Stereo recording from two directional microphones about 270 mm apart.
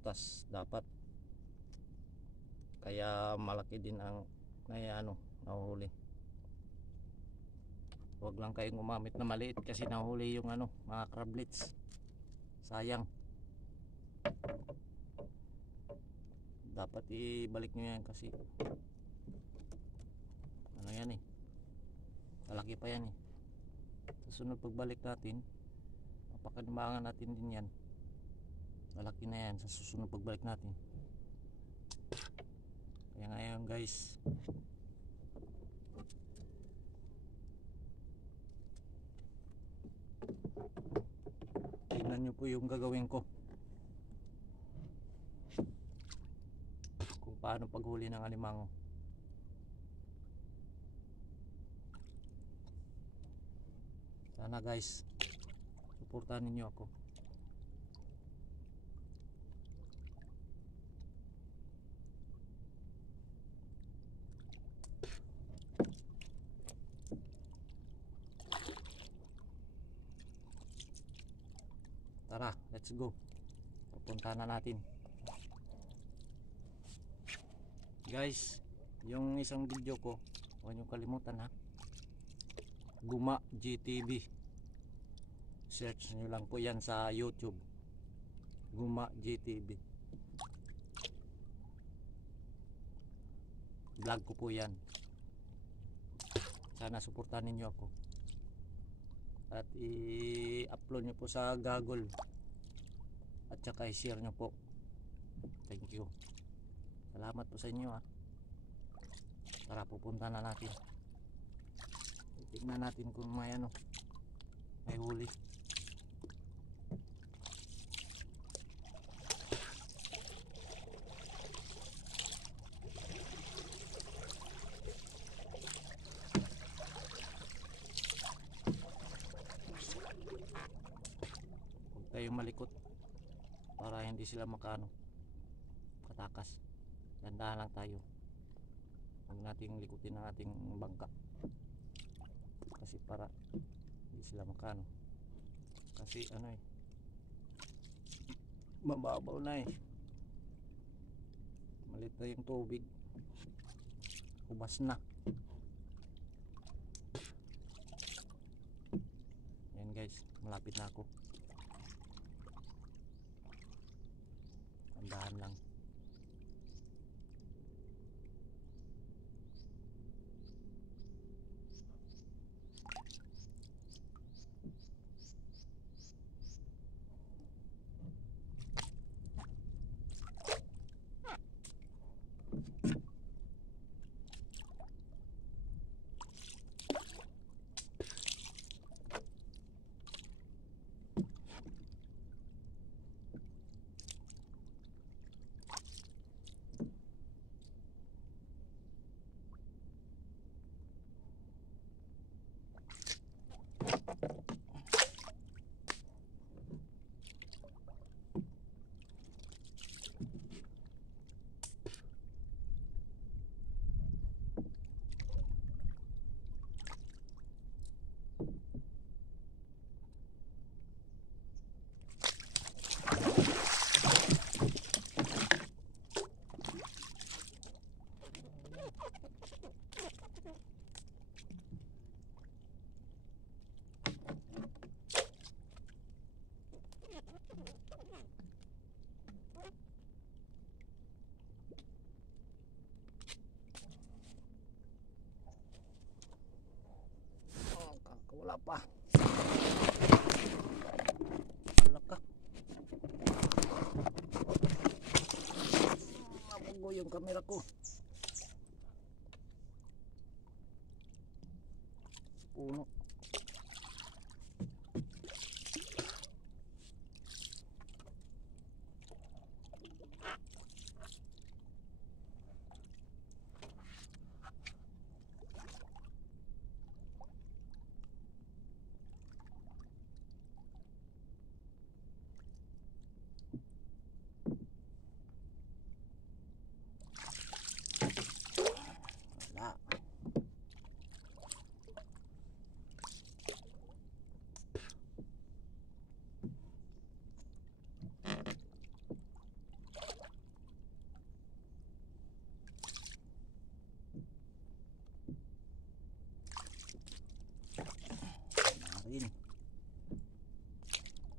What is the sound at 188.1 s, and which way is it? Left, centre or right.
Drip, left.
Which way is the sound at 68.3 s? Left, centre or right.
Centre.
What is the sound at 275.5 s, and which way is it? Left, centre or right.
Boat, centre.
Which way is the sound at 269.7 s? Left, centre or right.
Left.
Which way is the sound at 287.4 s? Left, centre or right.
Centre.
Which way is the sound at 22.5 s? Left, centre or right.
Centre.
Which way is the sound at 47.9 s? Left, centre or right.
Centre.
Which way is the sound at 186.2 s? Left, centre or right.
Left.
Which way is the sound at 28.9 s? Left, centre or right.
Centre.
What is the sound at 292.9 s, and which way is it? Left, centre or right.
Drip, centre.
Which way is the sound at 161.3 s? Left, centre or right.
Centre.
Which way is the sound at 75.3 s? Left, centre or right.
Left.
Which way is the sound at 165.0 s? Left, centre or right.
Centre.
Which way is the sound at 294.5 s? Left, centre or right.
Centre.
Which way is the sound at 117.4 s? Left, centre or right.
Left.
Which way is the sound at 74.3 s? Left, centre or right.
Centre.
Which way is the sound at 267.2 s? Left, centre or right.
Centre.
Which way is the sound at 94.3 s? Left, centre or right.
Centre.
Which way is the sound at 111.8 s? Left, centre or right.
Centre.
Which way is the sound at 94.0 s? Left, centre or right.
Centre.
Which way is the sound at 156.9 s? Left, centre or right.
Centre.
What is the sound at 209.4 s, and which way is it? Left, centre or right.
Boat, right.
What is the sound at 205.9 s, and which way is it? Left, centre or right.
Squish, centre.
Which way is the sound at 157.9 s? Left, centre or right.
Right.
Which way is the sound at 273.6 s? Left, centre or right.
Centre.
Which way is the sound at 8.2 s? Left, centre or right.
Centre.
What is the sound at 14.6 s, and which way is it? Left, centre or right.
Mechanisms, centre.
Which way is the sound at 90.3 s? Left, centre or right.
Centre.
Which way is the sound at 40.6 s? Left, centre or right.
Centre.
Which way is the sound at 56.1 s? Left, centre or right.
Centre.